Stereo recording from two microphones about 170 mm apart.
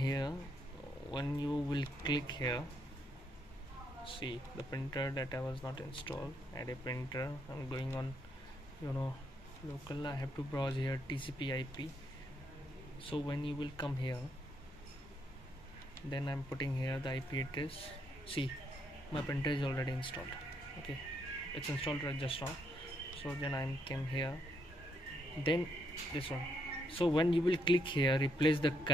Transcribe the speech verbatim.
here when you will click here, see the printer data was not installed. Add a printer. I'm going on, you know, local. I have to browse here T C P I P. So when you will come here, then I'm putting here the I P address. See, my printer is already installed. Okay, it's installed right just now. So then I came here, then this one. So when you will click here, replace the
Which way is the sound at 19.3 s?
25° left (ahead or behind).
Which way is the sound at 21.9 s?
25° left (ahead or behind).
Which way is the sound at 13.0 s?
30° left (ahead or behind).